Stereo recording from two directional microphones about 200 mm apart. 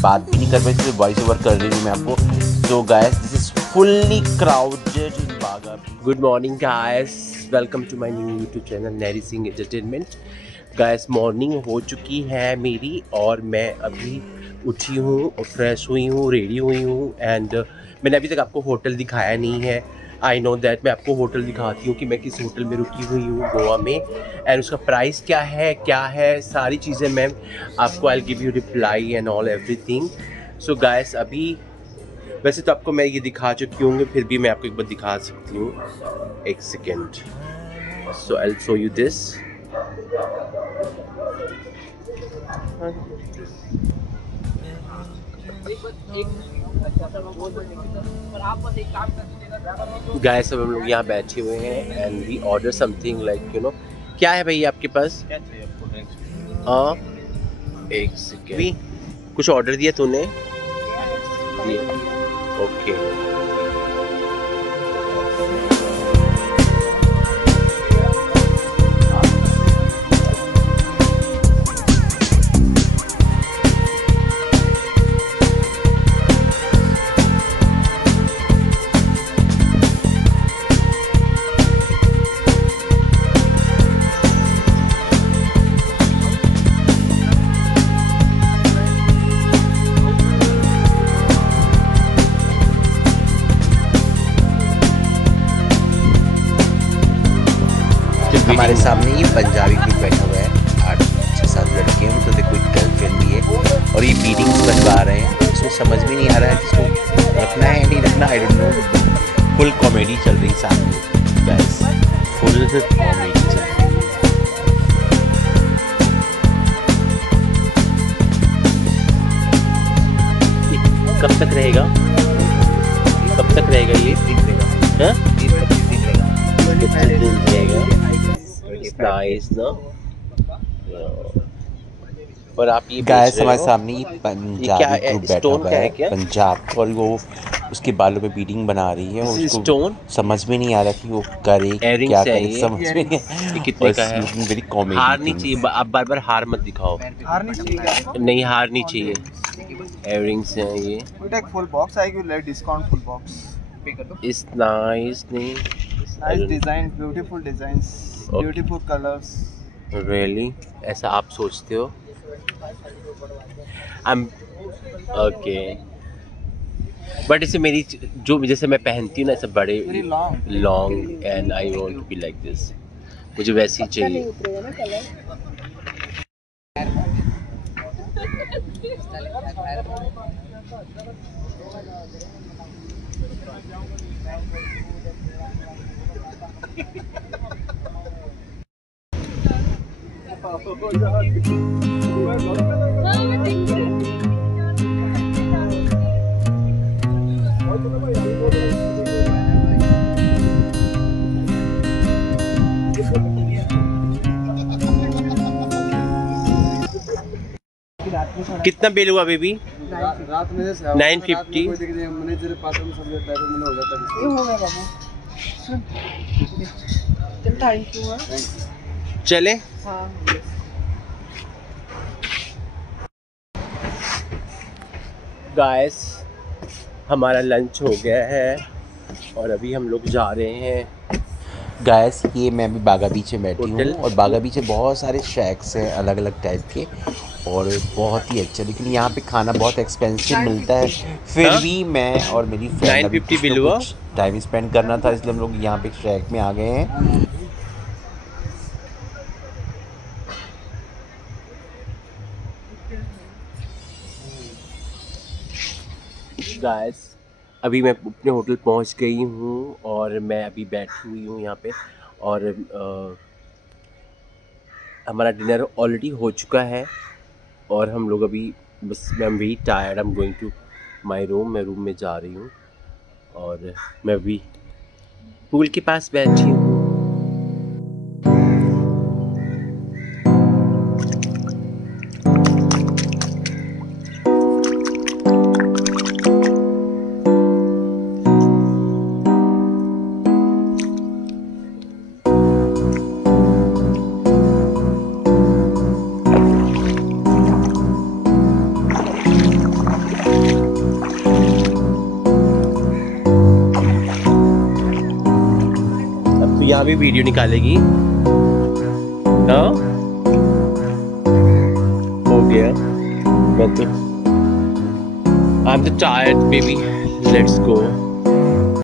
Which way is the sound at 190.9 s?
Centre (ahead or behind).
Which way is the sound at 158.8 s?
25° right (ahead or behind).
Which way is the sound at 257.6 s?
10° right (ahead or behind).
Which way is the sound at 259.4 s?
Centre (ahead or behind).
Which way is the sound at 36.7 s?
5° right (ahead or behind).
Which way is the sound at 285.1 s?
Centre (ahead or behind).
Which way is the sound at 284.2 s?
Centre (ahead or behind).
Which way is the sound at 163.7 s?
10° right (ahead or behind).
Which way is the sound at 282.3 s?
15° right (ahead or behind).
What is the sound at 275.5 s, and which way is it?
Speech, 5° right (ahead or behind).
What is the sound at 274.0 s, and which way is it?
Speech, 5° right (ahead or behind).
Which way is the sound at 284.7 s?
15° right (ahead or behind).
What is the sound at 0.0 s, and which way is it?
Speech, centre (ahead or behind).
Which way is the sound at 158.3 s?
5° right (ahead or behind).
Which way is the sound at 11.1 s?
Centre (ahead or behind).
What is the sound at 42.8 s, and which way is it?
Speech, centre (ahead or behind).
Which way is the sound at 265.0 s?
10° right (ahead or behind).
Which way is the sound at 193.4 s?
Centre (ahead or behind).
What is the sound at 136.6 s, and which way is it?
Speech, centre (ahead or behind).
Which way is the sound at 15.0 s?
5° right (ahead or behind).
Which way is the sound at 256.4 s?
Centre (ahead or behind).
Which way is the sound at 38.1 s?
10° right (ahead or behind).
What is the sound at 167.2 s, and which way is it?
Speech, centre (ahead or behind).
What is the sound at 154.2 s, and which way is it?
Speech, 5° right (ahead or behind).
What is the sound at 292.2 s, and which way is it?
Music, centre (ahead or behind).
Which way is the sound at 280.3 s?
Centre (ahead or behind).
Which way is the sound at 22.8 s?
Centre (ahead or behind).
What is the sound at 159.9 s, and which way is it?
Speech, 15° right (ahead or behind).